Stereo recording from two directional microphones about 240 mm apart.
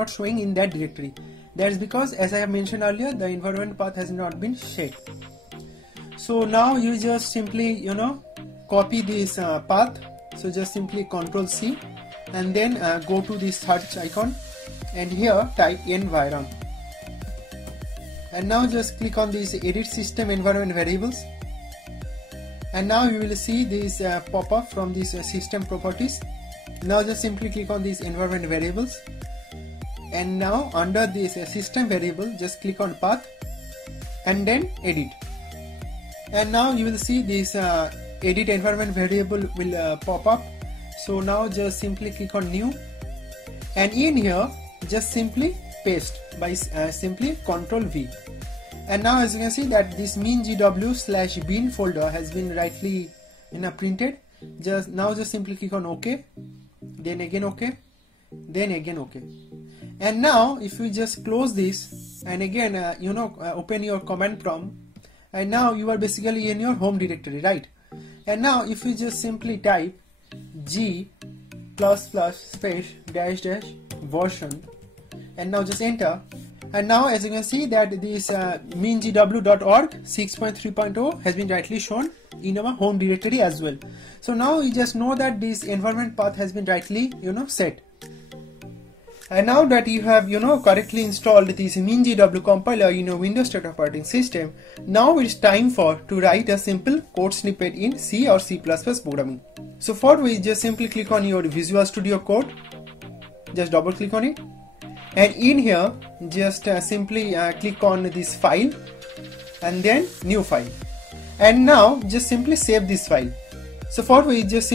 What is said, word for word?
not showing in that directory. That's because, as I have mentioned earlier, the environment path has not been shared. So now you just simply, you know, copy this uh, path. So just simply control C and then uh, go to this search icon and here type environ. And now just click on this edit system environment variables. And now you will see this uh, pop up from this uh, system properties. Now just simply click on these environment variables. And now under this uh, system variable, just click on path and then edit. And now you will see this uh, edit environment variable will uh, pop up. So now just simply click on new. And in here, just simply paste by uh, simply control V. And now as you can see that this mean.gw slash bin folder has been rightly you know, printed. Just now just simply click on OK, then again OK, then again OK. And now if you just close this and again uh, you know uh, open your command prompt, and now you are basically in your home directory, right? And now if you just simply type g plus plus space dash dash version and now just enter. And now as you can see that this uh, mean g w dot org six point three point zero has been rightly shown in our home directory as well. So now you just know that this environment path has been rightly you know set. And now that you have you know correctly installed this mean G W compiler in your Windows ten operating system, now it's time for to write a simple code snippet in C or C plus plus programming. So for which just simply click on your Visual Studio Code, just double click on it. And in here just uh, simply uh, click on this file and then new file, and now just simply save this file. So for which just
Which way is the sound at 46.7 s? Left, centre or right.
Left.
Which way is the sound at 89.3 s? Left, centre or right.
Centre.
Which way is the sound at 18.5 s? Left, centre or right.
Centre.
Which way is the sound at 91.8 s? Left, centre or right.
Centre.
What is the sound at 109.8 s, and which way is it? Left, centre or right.
Speech, centre.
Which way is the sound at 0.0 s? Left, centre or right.
Centre.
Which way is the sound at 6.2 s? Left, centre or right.
Left.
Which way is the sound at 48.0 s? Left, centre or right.
Centre.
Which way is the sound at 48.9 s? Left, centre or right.
Left.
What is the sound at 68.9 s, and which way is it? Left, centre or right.
Speech, left.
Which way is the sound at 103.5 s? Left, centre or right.
Centre.